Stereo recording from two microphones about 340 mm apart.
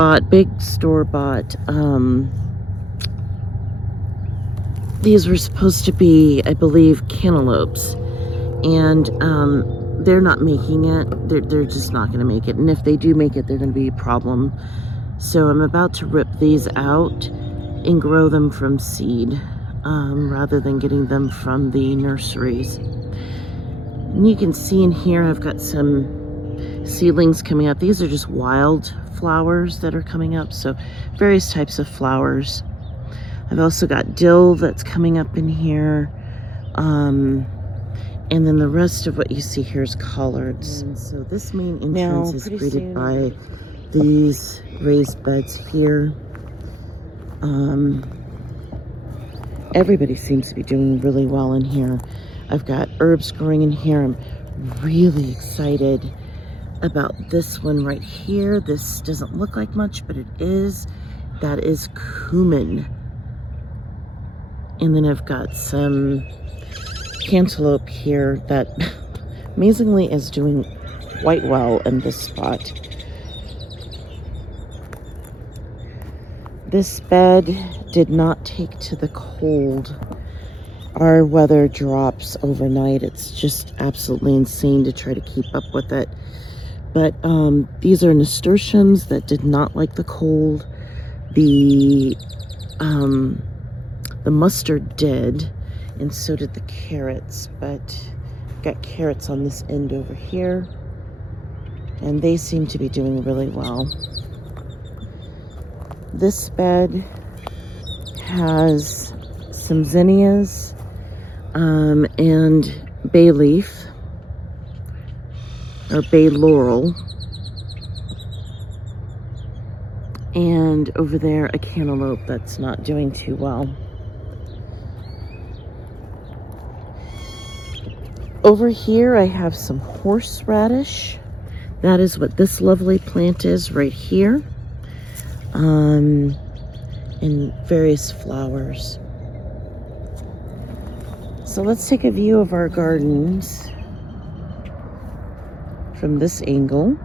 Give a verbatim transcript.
Big store-bought. Um, these were supposed to be, I believe, cantaloupes. And um, they're not making it. They're, they're just not going to make it. And if they do make it, they're going to be a problem. So I'm about to rip these out and grow them from seed um, rather than getting them from the nurseries. And you can see in here I've got some seedlings coming out. These are just wild flowers that are coming up, so various types of flowers. I've also got dill that's coming up in here, um, and then the rest of what you see here is collards. And so this main entrance now, is greeted by these raised beds here. Um, everybody seems to be doing really well in here. I've got herbs growing in here. I'm really excited about this one right here. This doesn't look like much, but it is. That is cumin. And then I've got some cantaloupe here that amazingly is doing quite well in this spot. This bed did not take to the cold. Our weather drops overnight. It's just absolutely insane to try to keep up with it. But um, these are nasturtiums that did not like the cold. The um, the mustard did, and so did the carrots. But I've got carrots on this end over here, and they seem to be doing really well. This bed has some zinnias um, and bay leaf, or bay laurel, and over there a cantaloupe that's not doing too well. Over here I have some horseradish. That is what this lovely plant is right here, um, and various flowers. So let's take a view of our gardens from this angle.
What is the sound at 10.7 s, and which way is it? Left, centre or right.
Speech, centre.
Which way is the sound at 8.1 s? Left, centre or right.
Centre.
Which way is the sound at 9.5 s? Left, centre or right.
Centre.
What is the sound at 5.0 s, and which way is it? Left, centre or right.
Speech, centre.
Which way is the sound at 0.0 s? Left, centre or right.
Centre.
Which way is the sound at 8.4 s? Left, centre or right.
Centre.